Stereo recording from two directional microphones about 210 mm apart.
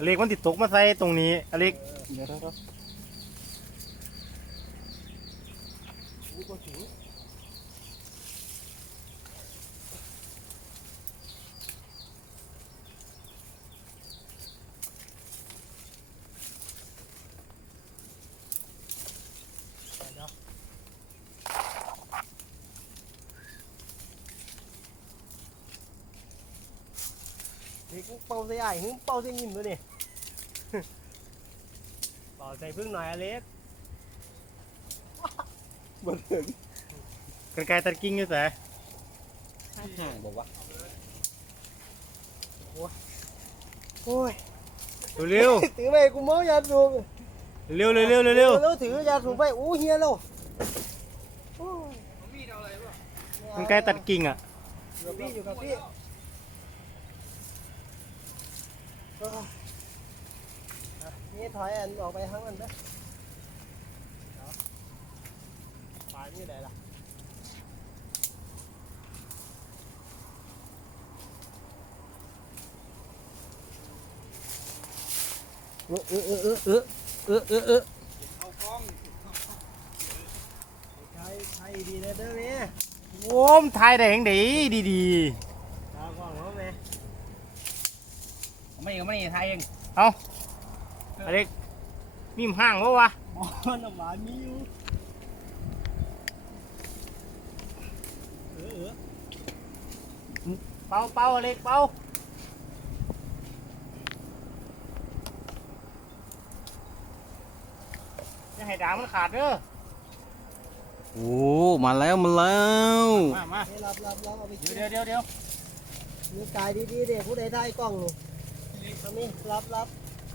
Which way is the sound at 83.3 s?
10° right (ahead or behind).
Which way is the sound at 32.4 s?
5° right (ahead or behind).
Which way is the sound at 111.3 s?
Centre (ahead or behind).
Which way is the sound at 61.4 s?
5° right (ahead or behind).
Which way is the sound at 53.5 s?
5° left (ahead or behind).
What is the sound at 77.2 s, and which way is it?
Speech, centre (ahead or behind).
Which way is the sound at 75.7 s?
15° right (ahead or behind).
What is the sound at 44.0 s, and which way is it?
Speech, 5° right (ahead or behind).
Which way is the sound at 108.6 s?
5° right (ahead or behind).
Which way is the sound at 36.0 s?
25° left (ahead or behind).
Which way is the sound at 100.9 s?
10° left (ahead or behind).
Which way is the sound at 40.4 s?
30° left (ahead or behind).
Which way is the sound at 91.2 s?
5° left (ahead or behind).